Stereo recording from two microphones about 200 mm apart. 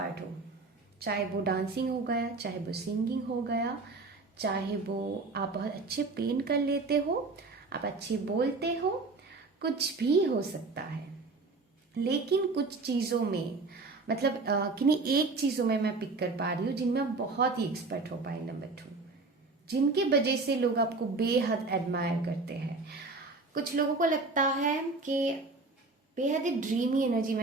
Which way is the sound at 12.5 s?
55° right (ahead or behind).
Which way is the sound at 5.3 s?
50° right (ahead or behind).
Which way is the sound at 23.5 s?
45° right (ahead or behind).